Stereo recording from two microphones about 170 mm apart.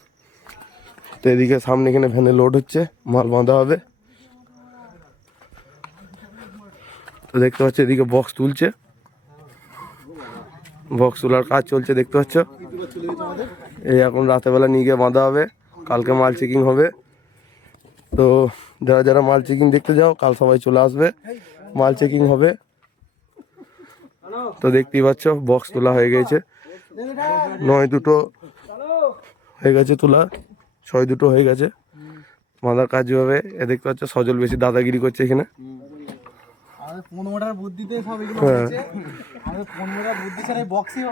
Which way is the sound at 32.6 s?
10° left (ahead or behind).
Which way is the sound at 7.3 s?
20° left (ahead or behind).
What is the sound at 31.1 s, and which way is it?
Speech, 35° left (ahead or behind).